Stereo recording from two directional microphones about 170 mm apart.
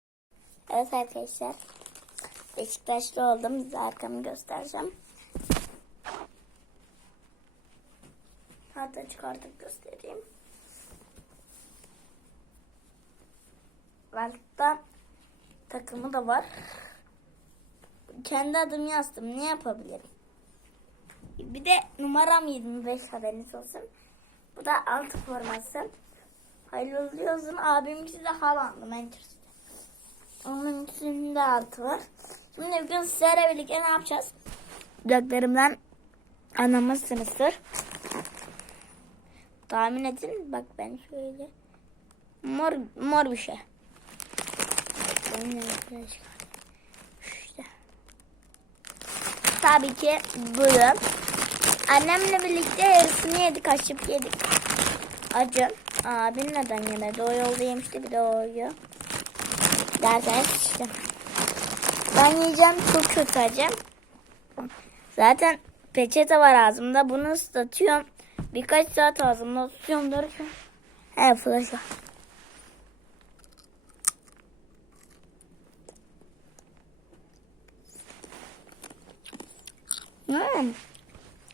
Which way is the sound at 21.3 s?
40° left (ahead or behind).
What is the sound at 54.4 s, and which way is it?
Crumpling, 5° left (ahead or behind).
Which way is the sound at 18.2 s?
25° left (ahead or behind).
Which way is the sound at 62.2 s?
20° left (ahead or behind).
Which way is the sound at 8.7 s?
15° left (ahead or behind).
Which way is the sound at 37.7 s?
15° right (ahead or behind).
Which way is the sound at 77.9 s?
25° left (ahead or behind).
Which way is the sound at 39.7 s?
5° right (ahead or behind).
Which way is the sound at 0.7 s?
5° left (ahead or behind).